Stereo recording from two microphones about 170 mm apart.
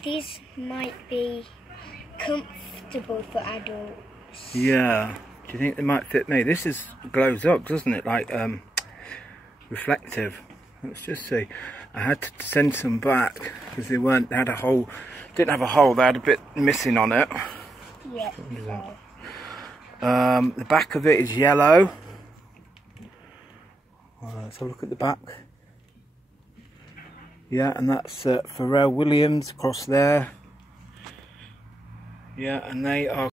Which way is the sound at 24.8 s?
20° left (ahead or behind).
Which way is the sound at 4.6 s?
10° left (ahead or behind).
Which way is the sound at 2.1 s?
30° left (ahead or behind).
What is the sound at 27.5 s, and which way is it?
Speech, 20° left (ahead or behind).